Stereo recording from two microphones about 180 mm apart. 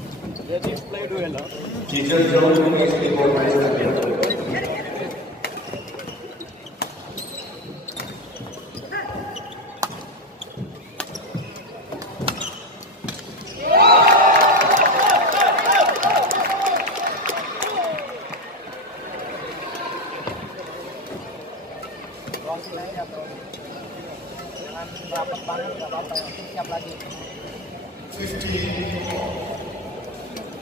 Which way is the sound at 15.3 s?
50° right (ahead or behind).